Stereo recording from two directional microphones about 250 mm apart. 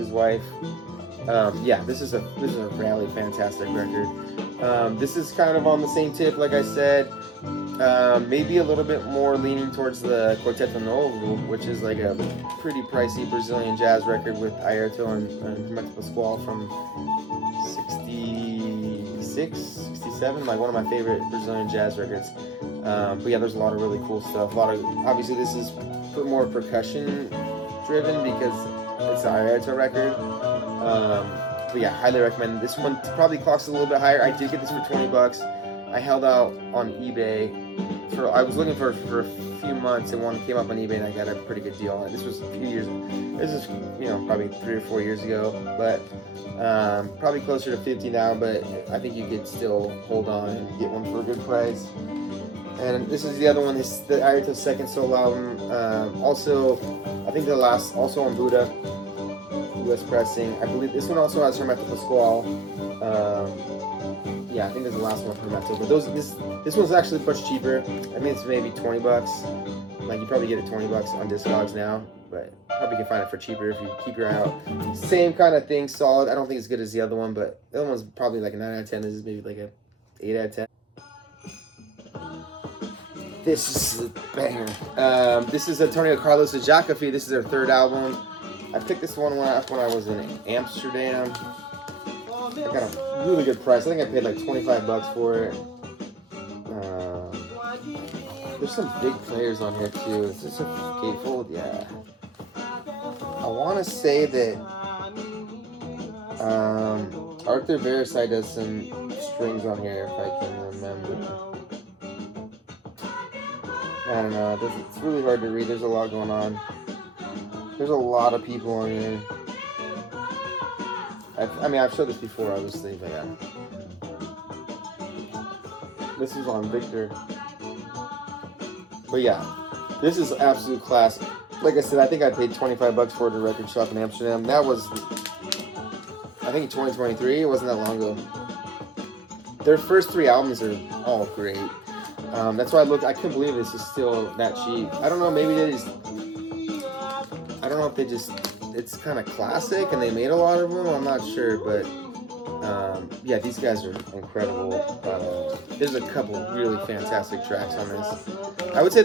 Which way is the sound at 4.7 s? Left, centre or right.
Centre.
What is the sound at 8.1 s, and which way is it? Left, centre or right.
Speech, centre.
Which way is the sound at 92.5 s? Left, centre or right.
Centre.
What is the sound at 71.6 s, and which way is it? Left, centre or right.
Speech, centre.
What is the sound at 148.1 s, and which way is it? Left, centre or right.
Speech, centre.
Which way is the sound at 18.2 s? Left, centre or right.
Centre.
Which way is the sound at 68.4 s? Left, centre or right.
Centre.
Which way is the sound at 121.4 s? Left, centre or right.
Centre.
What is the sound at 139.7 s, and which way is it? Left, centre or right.
Speech, centre.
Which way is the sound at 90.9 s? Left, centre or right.
Centre.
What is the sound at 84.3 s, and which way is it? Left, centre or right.
Speech, centre.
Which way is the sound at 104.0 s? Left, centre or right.
Centre.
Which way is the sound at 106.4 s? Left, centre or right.
Centre.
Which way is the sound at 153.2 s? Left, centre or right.
Centre.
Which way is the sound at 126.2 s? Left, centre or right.
Centre.